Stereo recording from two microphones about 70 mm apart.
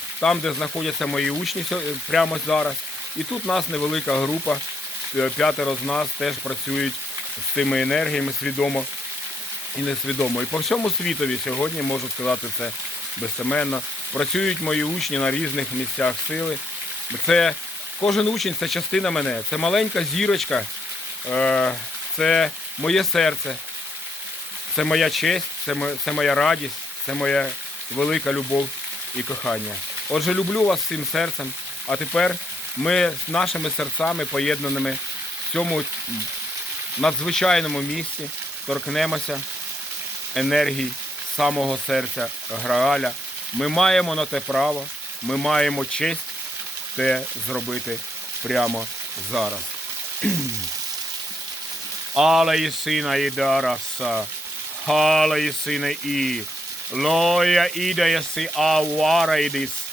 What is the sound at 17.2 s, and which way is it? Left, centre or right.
Speech, centre.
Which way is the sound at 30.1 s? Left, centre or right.
Centre.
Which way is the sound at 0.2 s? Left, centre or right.
Centre.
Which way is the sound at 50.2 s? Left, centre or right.
Centre.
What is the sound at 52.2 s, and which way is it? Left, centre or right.
Speech, centre.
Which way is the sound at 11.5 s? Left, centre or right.
Left.